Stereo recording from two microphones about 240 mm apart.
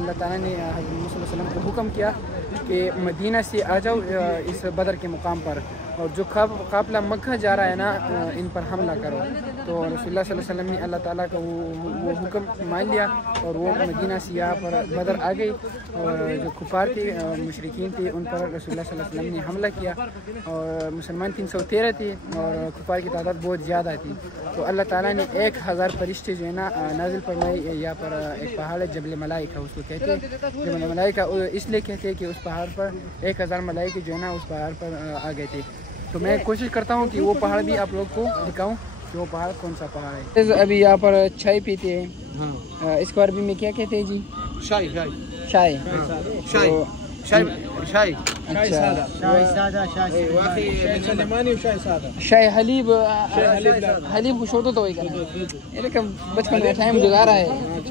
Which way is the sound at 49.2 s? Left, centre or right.
Right.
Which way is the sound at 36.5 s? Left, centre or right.
Centre.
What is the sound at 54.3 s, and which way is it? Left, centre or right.
Speech, right.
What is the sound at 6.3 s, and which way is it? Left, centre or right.
Speech, centre.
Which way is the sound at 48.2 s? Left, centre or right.
Centre.